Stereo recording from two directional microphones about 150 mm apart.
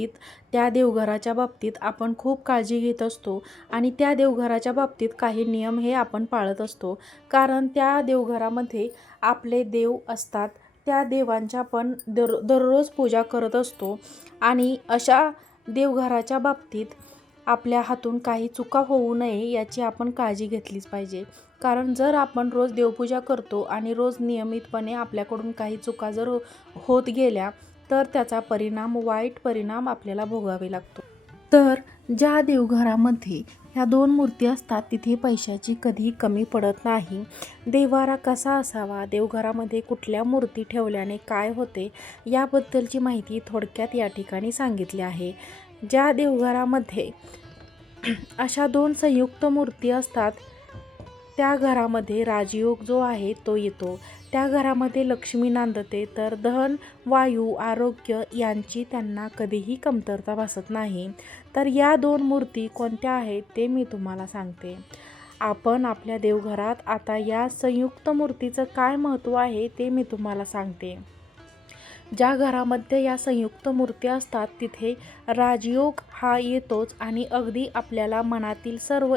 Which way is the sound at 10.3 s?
25° right (ahead or behind).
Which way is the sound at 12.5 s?
5° right (ahead or behind).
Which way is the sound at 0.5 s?
Centre (ahead or behind).